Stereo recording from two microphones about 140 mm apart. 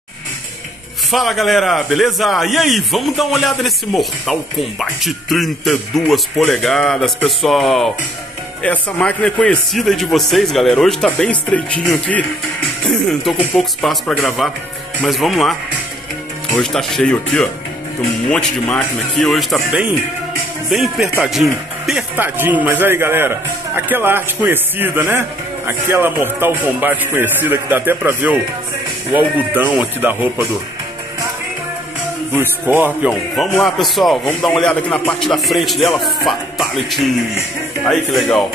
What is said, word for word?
Fala galera, beleza? E aí, vamos dar uma olhada nesse Mortal Kombat trinta e duas polegadas, pessoal. Essa máquina é conhecida aí de vocês, galera. Hoje tá bem estreitinho aqui, tô com pouco espaço pra gravar, mas vamos lá. Hoje tá cheio aqui, ó. Tem um monte de máquina aqui, hoje tá bem, bem apertadinho, apertadinho. Mas aí galera, aquela arte conhecida, né? Aquela Mortal Kombat conhecida que dá até pra ver o, o algodão aqui da roupa do... do Scorpion. Vamos lá, pessoal, vamos dar uma olhada aqui na parte da frente dela. Fatality. Aí que legal.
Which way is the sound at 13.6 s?
5° left (ahead or behind).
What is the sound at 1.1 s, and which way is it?
A man's voice, centre (ahead or behind).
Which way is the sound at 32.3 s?
15° right (ahead or behind).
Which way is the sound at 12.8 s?
Centre (ahead or behind).